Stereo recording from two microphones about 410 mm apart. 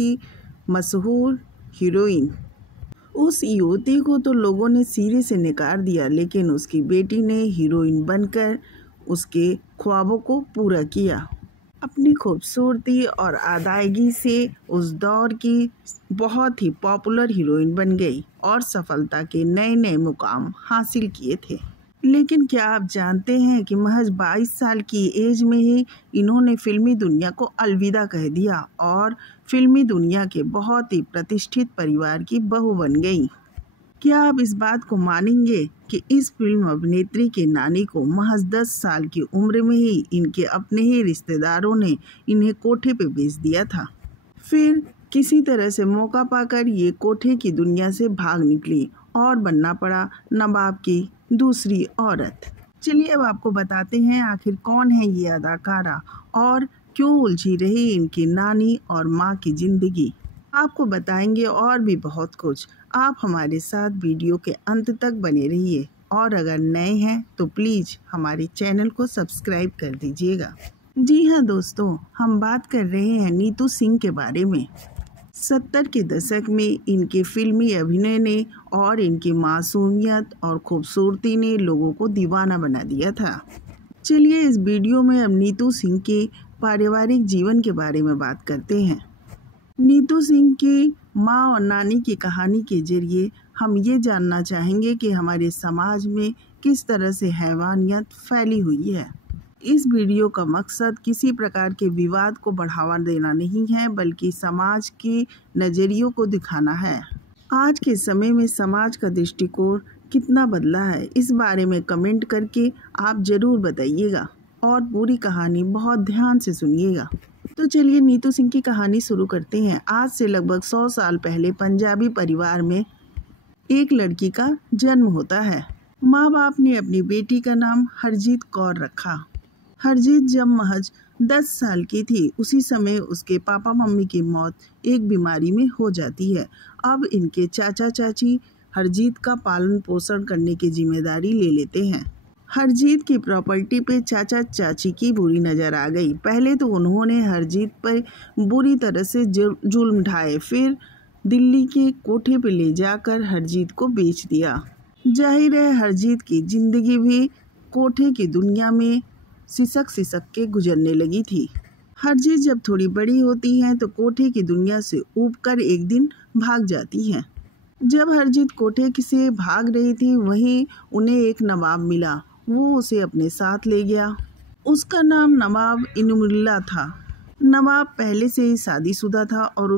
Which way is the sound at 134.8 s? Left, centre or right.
Left.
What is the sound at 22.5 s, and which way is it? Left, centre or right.
Speech, left.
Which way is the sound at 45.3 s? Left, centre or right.
Left.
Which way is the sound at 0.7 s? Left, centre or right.
Left.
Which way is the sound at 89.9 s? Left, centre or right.
Left.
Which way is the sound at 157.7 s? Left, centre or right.
Left.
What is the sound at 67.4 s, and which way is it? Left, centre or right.
Speech, left.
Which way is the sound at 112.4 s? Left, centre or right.
Left.